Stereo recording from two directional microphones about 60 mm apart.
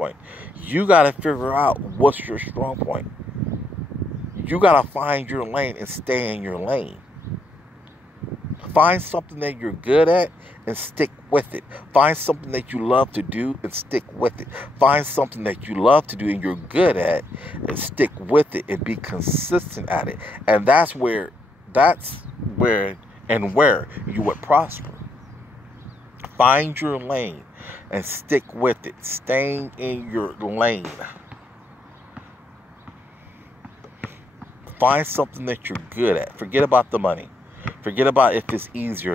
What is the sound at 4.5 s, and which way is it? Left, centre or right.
Speech, right.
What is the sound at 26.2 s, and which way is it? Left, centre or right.
Speech, right.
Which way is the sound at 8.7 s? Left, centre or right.
Right.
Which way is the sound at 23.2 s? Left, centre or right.
Right.